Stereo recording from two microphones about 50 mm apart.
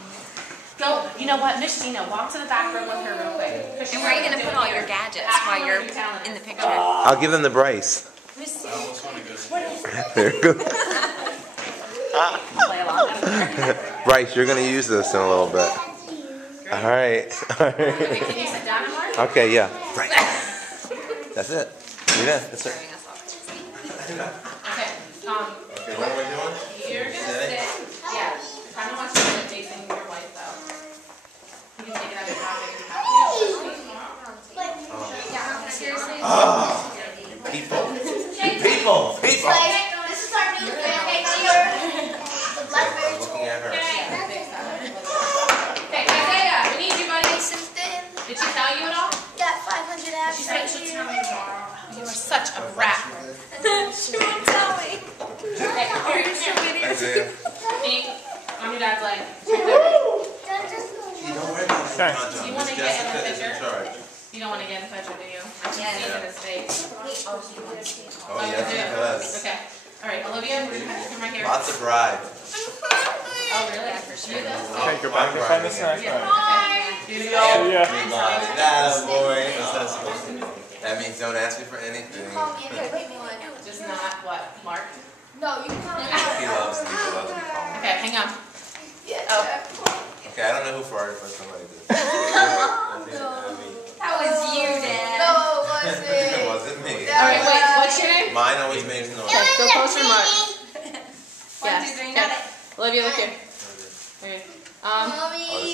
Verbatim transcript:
Go, you know what, Miss Gina, walk to the back room with her real quick. And where are you going to put all your gadgets while you're in the picture? I'll give them the Bryce. There you go. Bryce, you're going to use this in a little bit. All right. All right. Can you sit down, Mark? Okay, yeah. Right. That's it. Yeah, that's it. Okay. Um, okay, what am I doing? You're going to sit. Yeah. I kind of want you to sit facing your wife, though. You can take it out of your pocket if you have to. Oh. Yeah, seriously. Oh. People. People. People. This is our new family here. The Blackberry tool. Okay, Isaiah, we need you, buddy. Did she tell you at all? Got five hundred apps. She said she'll tell me tomorrow. You are such a brat. She won't tell me. Hey, are you sure we need to? Me, on your dad's leg. You don't worry about it. Do you want to get in the picture? You don't want to get in the picture, do you? I can see it in his face. Oh, yes, he does. Okay. All right, Olivia, come right here. Lots of pride. Oh, really? For sure. Okay, go back and find the snack. Hi. Yeah. That boy. That means don't ask me for anything. Just not what, Mark? No, you can call me. He loves me. He loves me. Okay, hang on. Oh. Okay, I don't know who farted, but somebody did. That was you, Dad. No, it wasn't. It wasn't me. All right, wait. What's your name? Mine always makes noise. Okay, go closer, Mark. One, two, three, got it. Olivia, look here. Okay. Um.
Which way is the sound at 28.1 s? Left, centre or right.
Centre.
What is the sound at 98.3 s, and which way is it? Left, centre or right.
Speech, centre.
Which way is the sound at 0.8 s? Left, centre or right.
Right.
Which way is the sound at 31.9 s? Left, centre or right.
Centre.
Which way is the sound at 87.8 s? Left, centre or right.
Centre.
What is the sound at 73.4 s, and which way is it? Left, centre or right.
Speech, centre.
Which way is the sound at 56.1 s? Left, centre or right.
Left.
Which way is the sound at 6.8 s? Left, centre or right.
Right.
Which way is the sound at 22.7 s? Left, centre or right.
Centre.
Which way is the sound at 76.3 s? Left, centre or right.
Centre.